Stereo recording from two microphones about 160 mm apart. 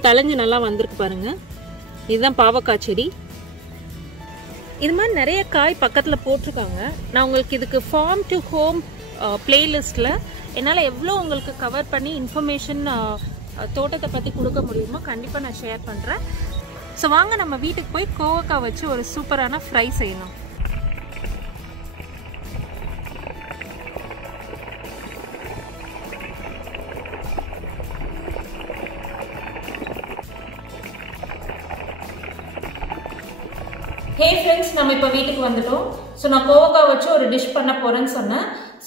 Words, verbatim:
தளைஞ்சு நல்லா வந்திருக்கு பாருங்க. இதுதான் பாவக்காய் செடி. இது மாதிரி நிறைய காய் பக்கத்தில் போட்டிருக்காங்க. நான் உங்களுக்கு இதுக்கு ஃபார்ம் டு ஹோம் பிளேலிஸ்ட்டில் என்னால் எவ்வளோ உங்களுக்கு கவர் பண்ணி இன்ஃபர்மேஷன் தோட்டத்தை பற்றி கொடுக்க முடியுமோ கண்டிப்பாக நான் ஷேர் பண்ணுறேன். ஸோ வாங்க நம்ம வீட்டுக்கு போய் கோவக்காய் வச்சு ஒரு சூப்பரான ஃப்ரை செய்யலாம். ஹே ஃப்ரெண்ட்ஸ், நம்ம இப்போ வீட்டுக்கு வந்துட்டோம். ஸோ நான் கோவக்காய் வச்சு ஒரு டிஷ் பண்ண போகிறேன்னு சொன்னேன்.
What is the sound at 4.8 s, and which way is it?
A woman's voice, 40° right (ahead or behind).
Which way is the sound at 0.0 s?
35° right (ahead or behind).